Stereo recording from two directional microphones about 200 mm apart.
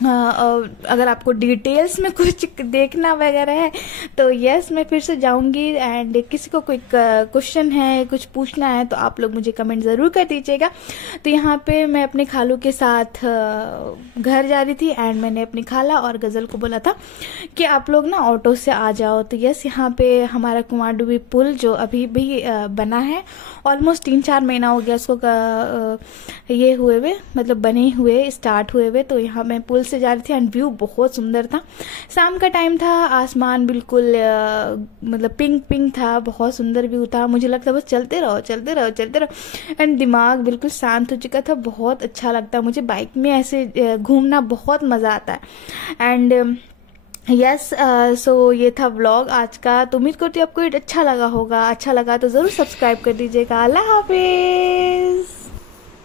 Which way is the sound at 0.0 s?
40° left (ahead or behind).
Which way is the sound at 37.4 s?
40° left (ahead or behind).